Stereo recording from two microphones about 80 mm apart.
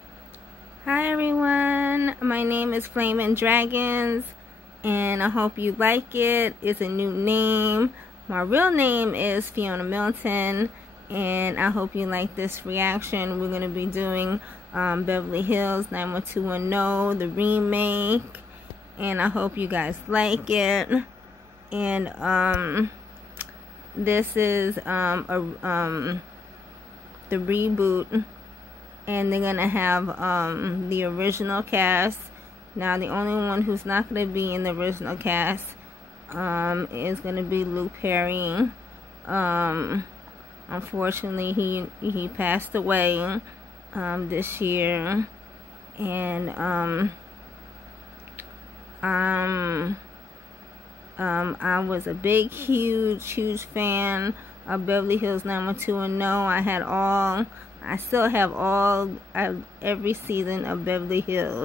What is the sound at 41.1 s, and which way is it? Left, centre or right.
Speech, right.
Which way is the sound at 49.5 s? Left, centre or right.
Right.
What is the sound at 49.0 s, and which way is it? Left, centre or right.
Speech, right.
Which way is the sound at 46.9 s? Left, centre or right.
Right.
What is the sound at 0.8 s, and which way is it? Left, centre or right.
Female singing, right.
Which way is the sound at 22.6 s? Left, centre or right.
Right.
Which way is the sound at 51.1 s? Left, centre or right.
Right.